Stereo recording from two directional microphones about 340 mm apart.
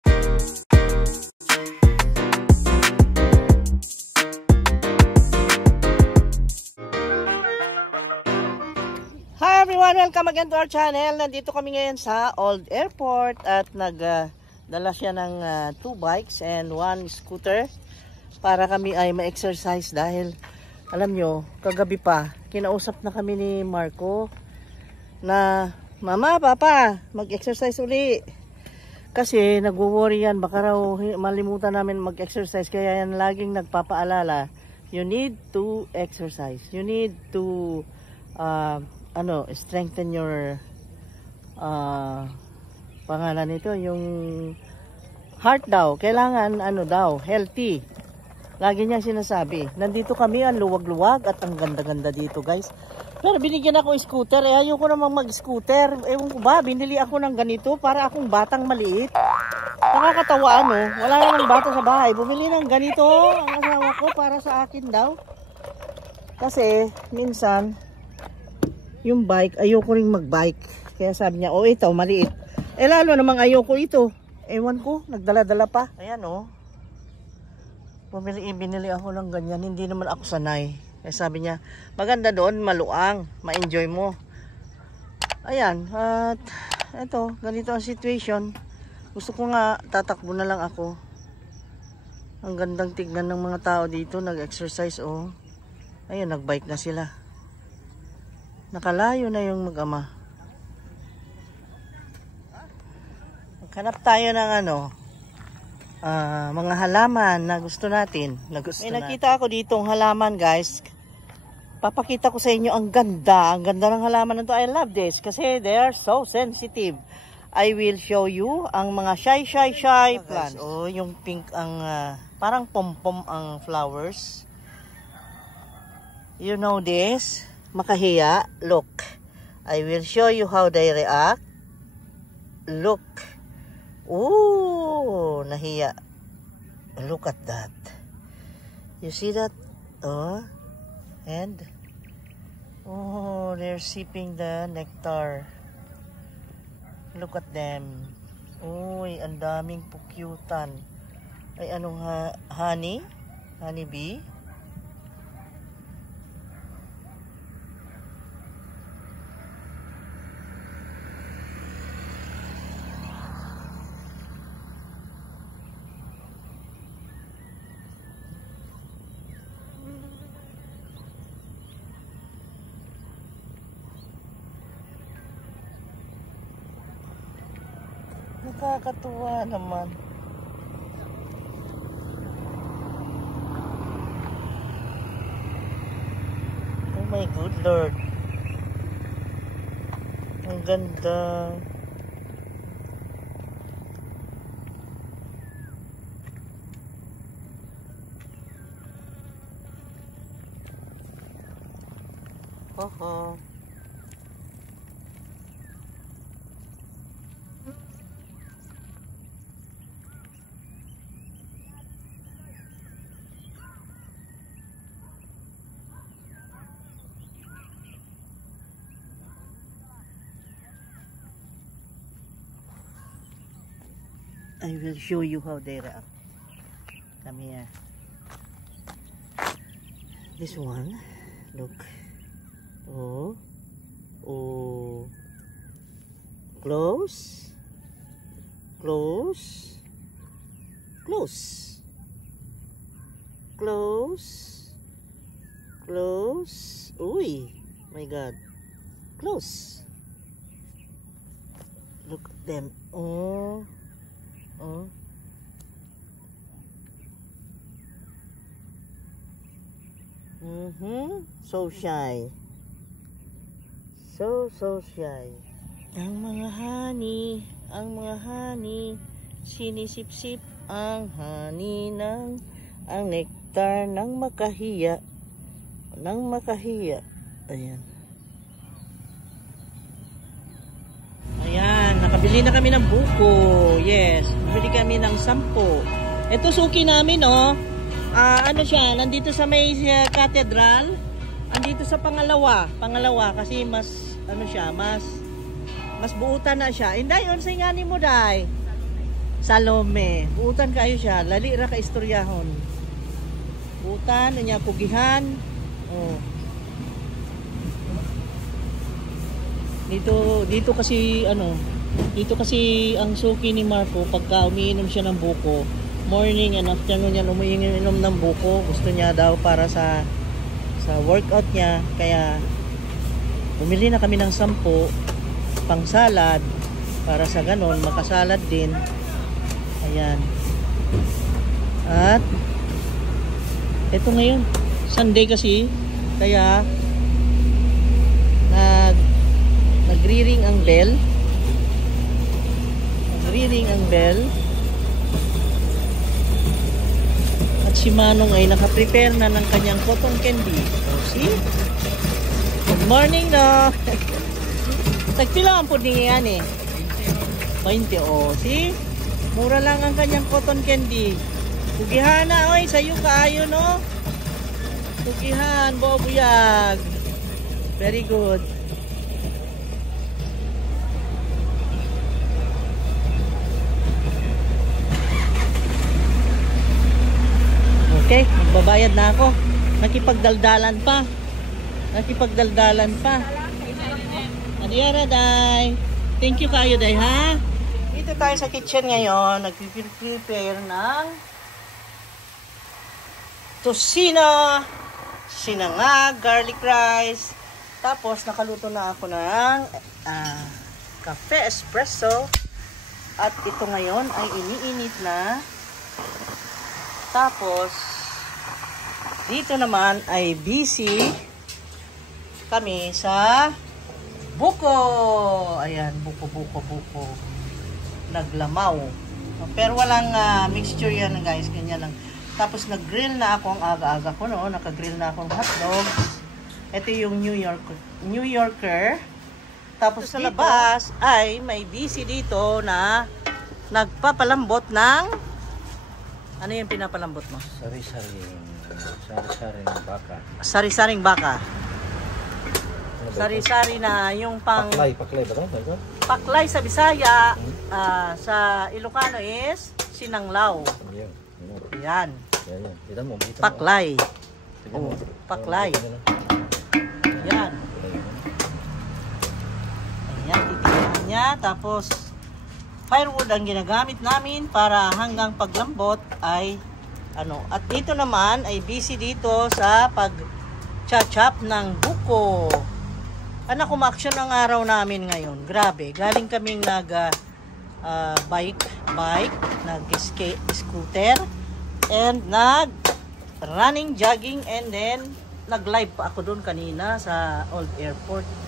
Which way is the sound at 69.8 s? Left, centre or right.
Centre.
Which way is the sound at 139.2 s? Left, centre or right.
Centre.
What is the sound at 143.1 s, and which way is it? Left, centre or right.
Speech, centre.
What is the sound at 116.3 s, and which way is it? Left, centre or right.
Speech, centre.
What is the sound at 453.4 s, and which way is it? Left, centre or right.
A woman's voice, centre.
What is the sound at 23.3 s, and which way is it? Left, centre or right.
Speech, centre.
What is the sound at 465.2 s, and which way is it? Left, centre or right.
Speech, centre.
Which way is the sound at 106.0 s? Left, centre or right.
Centre.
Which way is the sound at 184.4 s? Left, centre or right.
Centre.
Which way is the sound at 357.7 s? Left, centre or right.
Centre.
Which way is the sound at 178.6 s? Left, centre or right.
Centre.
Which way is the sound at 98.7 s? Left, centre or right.
Centre.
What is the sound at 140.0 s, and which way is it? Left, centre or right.
Speech, centre.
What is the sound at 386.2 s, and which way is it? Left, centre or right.
Speech, centre.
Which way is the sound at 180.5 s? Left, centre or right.
Centre.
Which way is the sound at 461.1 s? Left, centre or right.
Centre.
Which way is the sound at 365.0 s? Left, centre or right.
Centre.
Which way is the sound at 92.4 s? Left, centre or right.
Centre.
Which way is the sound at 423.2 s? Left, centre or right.
Centre.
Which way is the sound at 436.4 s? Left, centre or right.
Centre.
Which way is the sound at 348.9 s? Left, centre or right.
Centre.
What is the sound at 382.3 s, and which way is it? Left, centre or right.
Speech, centre.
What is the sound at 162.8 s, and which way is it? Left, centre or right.
Vehicle, centre.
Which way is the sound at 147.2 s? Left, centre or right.
Centre.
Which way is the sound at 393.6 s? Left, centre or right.
Centre.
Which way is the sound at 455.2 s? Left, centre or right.
Centre.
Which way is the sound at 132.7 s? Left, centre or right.
Centre.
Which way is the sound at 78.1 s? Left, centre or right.
Centre.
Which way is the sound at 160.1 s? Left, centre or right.
Right.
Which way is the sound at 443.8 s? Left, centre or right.
Centre.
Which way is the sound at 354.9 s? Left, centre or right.
Centre.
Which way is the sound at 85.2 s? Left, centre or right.
Centre.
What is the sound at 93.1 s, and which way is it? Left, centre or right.
Speech, centre.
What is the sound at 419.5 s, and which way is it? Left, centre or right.
A woman's voice, centre.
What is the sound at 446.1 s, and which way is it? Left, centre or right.
A woman's voice, centre.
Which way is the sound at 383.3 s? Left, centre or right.
Centre.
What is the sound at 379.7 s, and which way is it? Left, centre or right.
Speech, centre.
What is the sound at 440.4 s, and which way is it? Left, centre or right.
A woman's voice, centre.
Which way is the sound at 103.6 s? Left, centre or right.
Centre.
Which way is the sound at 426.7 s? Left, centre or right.
Centre.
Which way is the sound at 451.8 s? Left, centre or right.
Centre.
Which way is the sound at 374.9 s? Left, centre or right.
Centre.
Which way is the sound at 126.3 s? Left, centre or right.
Centre.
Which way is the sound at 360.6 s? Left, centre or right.
Centre.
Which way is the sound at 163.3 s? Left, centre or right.
Centre.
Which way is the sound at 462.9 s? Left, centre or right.
Centre.